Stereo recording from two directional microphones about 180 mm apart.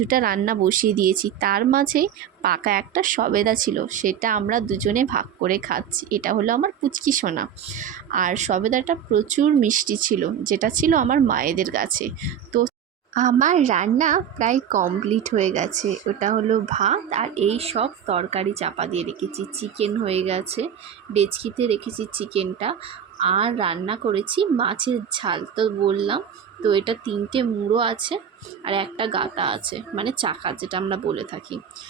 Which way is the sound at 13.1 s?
45° right (ahead or behind).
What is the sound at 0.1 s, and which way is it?
A woman's voice, 50° right (ahead or behind).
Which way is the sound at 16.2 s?
40° right (ahead or behind).